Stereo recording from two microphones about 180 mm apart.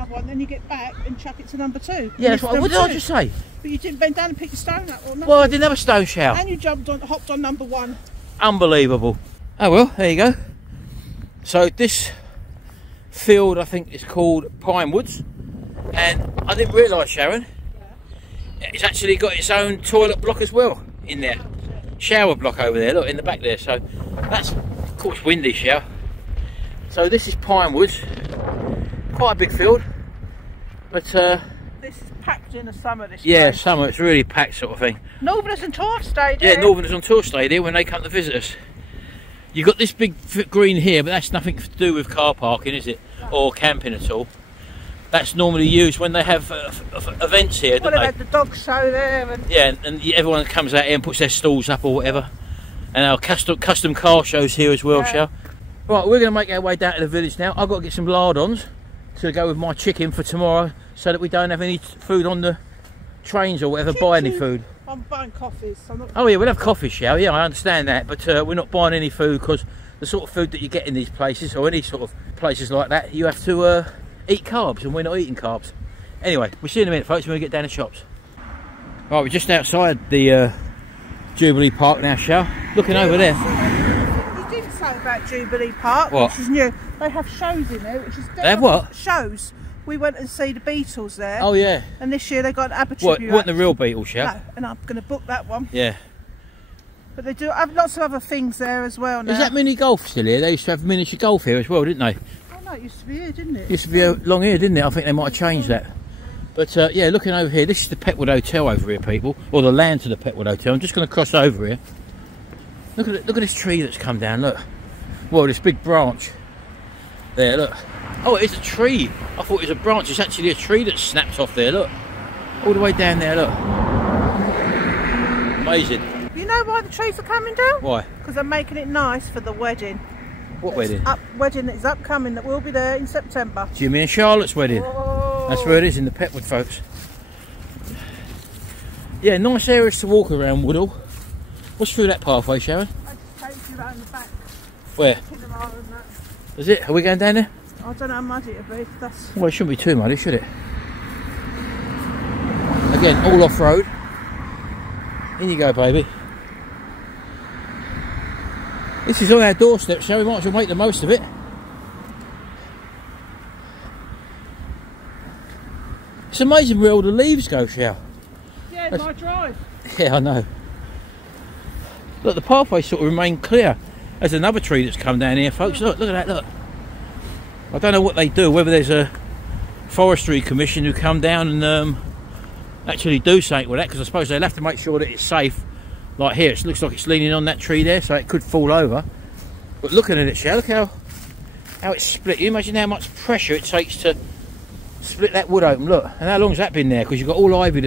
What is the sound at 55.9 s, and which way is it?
Speech, 15° right (ahead or behind).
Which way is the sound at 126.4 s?
10° right (ahead or behind).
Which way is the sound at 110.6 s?
10° right (ahead or behind).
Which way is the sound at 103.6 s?
20° left (ahead or behind).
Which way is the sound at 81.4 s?
25° left (ahead or behind).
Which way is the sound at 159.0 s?
15° left (ahead or behind).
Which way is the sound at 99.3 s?
25° left (ahead or behind).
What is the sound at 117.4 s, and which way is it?
Speech, 25° right (ahead or behind).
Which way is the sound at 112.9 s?
20° right (ahead or behind).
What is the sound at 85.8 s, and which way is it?
Speech, centre (ahead or behind).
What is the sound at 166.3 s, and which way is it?
Speech, 25° left (ahead or behind).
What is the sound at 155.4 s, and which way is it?
Speech, 15° left (ahead or behind).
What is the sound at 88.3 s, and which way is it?
Speech, 10° left (ahead or behind).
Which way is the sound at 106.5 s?
25° left (ahead or behind).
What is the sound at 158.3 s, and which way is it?
Vehicle, 70° left (ahead or behind).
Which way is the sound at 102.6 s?
25° left (ahead or behind).